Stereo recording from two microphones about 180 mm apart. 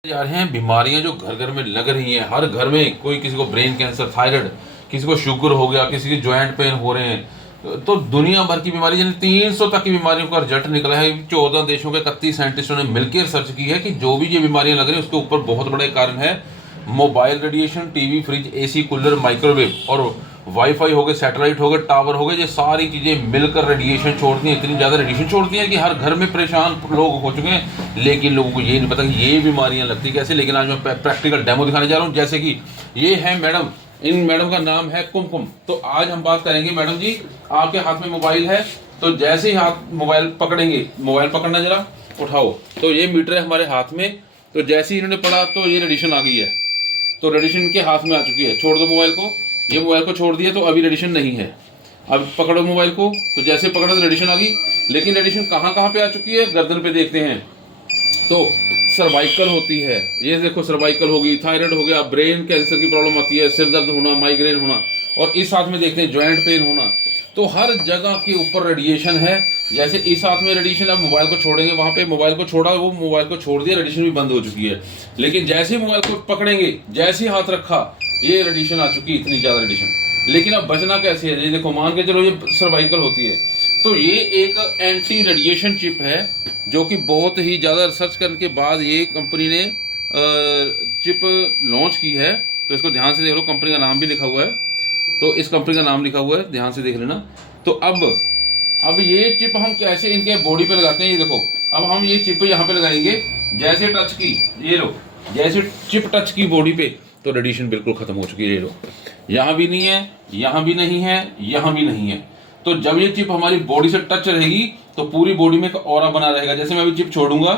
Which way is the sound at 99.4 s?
50° right (ahead or behind).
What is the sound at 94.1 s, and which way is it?
Speech, 60° right (ahead or behind).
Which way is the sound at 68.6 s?
50° right (ahead or behind).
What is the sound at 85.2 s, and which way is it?
Speech, 40° right (ahead or behind).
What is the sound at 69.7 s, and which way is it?
Speech, 40° right (ahead or behind).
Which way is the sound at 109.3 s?
50° right (ahead or behind).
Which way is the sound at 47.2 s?
50° right (ahead or behind).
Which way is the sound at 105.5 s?
35° right (ahead or behind).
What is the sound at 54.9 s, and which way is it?
A man's voice, 55° right (ahead or behind).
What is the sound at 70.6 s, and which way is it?
Speech, 45° right (ahead or behind).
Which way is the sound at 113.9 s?
35° right (ahead or behind).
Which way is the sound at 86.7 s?
65° right (ahead or behind).